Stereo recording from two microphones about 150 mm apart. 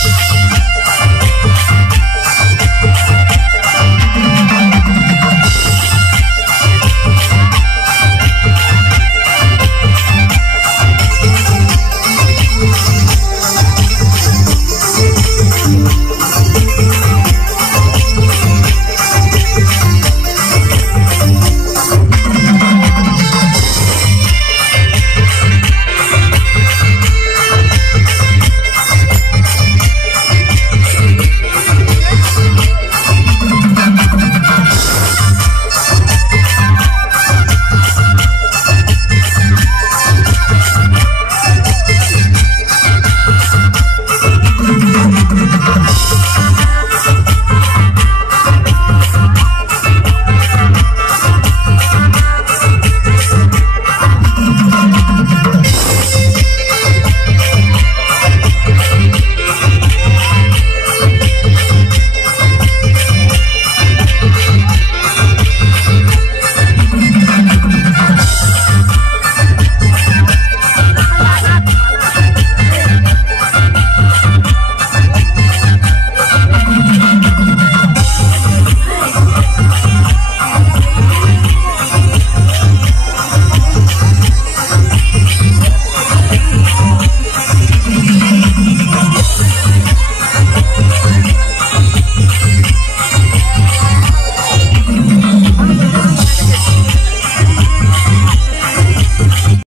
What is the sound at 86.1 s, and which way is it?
Music, 40° left (ahead or behind).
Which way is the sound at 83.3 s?
45° left (ahead or behind).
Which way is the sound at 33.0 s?
55° left (ahead or behind).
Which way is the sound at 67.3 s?
45° left (ahead or behind).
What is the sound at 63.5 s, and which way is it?
Music, 50° left (ahead or behind).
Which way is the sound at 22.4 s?
70° left (ahead or behind).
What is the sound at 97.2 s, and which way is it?
Music, 45° left (ahead or behind).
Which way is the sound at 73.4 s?
40° left (ahead or behind).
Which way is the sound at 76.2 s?
35° left (ahead or behind).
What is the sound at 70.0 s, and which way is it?
Music, 45° left (ahead or behind).